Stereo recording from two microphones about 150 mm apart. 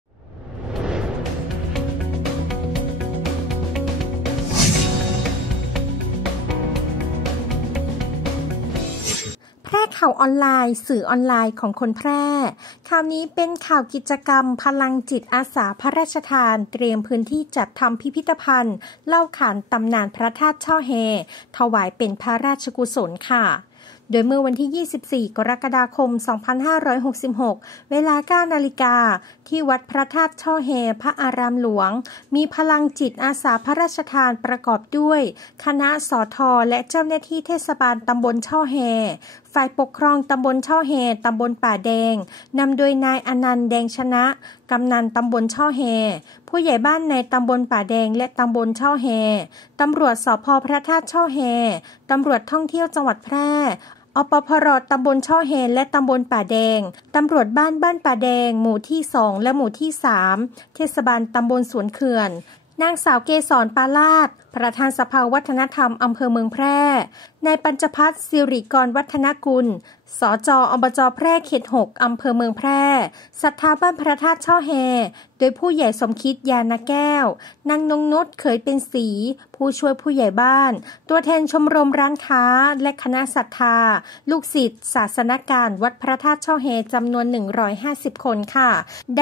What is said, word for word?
แพร่ข่าวออนไลน์สื่อออนไลน์ของคนแพร่ข่าวนี้เป็นข่าวกิจกรรมพลังจิตอาสาพระราชทานเตรียมพื้นที่จัดทำพิพิธภัณฑ์เล่าขานตำนานพระธาตุช่อแฮถวายเป็นพระราชกุศลค่ะโดยเมื่อวันที่ยี่สิบสี่กรกฎาคมสองพันห้าร้อยหกสิบหกเวลาเก้านาฬิกาที่วัดพระธาตุช่อแฮพระอารามหลวงมีพลังจิตอาสาพระราชทานประกอบด้วยคณะสทและเจ้าหน้าที่เทศบาลตำบลช่อแฮฝ่ายปกครองตำบลช่อแฮตำบลป่าแดงนำโดยนายอนันต์แดงชนะกำนันตำบลช่อแฮผู้ใหญ่บ้านในตำบลป่าแดงและตำบลช่อแฮตำรวจสภ.พระธาตุช่อแฮตำรวจท่องเที่ยวจังหวัดแพร่อปพร.ตำบลช่อแฮและตำบลป่าแดงตำรวจบ้านบ้านป่าแดงหมู่ที่สองและหมู่ที่สามเทศบาลตำบลสวนเขื่อนนางสาวเกษรปาลาดประธานสภาวัฒนธรรมอำเภอเมืองแพร่นายปัญจพัฒน์สิริกรวัฒนกุลสจ.อบจ.แพร่เขตหกอำเภอเมืองแพร่ศรัทธาบ้านพระธาตุช่อแฮโดยผู้ใหญ่สมคิดยานาแก้วนางนงนุชเขยเป็นศรีผู้ช่วยผู้ใหญ่บ้านตัวแทนชมรมร้านค้าและคณะศรัทธาลูกศิษย์ศาสนการวัดพระธาตุช่อแฮจำนวนหนึ่งร้อยห้าสิบคนค่ะ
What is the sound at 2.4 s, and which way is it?
Music, centre (ahead or behind).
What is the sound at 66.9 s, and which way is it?
Speech, 25° left (ahead or behind).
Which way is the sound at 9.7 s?
30° left (ahead or behind).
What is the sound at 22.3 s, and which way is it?
A woman's voice, 30° left (ahead or behind).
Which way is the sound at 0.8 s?
5° right (ahead or behind).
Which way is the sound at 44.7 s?
25° left (ahead or behind).